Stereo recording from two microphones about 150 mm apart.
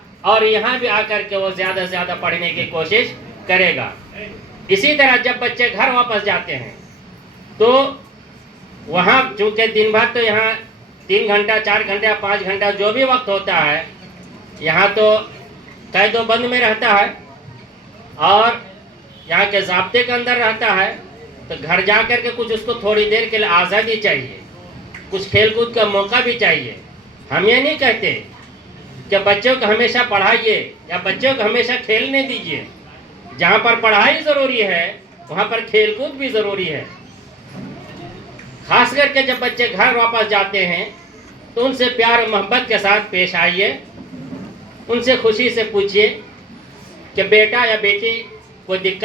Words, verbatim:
और यहाँ भी आकर के वो ज़्यादा से ज़्यादा पढ़ने की कोशिश करेगा। इसी तरह जब बच्चे घर वापस जाते हैं तो वहाँ चूँकि दिन भर तो यहाँ तीन घंटा चार घंटा पाँच घंटा जो भी वक्त होता है, यहाँ तो कैदो बंद में रहता है और यहाँ के ज़ाब्ते के अंदर रहता है। तो घर जा कर के कुछ उसको थोड़ी देर के लिए आज़ादी चाहिए, कुछ खेलकूद का मौका भी चाहिए। हम ये नहीं कहते कि बच्चों को हमेशा पढ़ाइए या बच्चों को हमेशा खेलने दीजिए। जहाँ पर पढ़ाई ज़रूरी है वहाँ पर खेलकूद भी ज़रूरी है। खास करके जब बच्चे घर वापस जाते हैं तो उनसे प्यार मोहब्बत के साथ पेश आइए, उनसे खुशी से पूछिए कि बेटा या बेटी कोई दिक्कत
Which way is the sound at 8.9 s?
20° right (ahead or behind).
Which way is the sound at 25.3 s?
25° right (ahead or behind).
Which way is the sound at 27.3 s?
20° right (ahead or behind).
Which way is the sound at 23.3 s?
25° right (ahead or behind).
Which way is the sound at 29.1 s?
15° right (ahead or behind).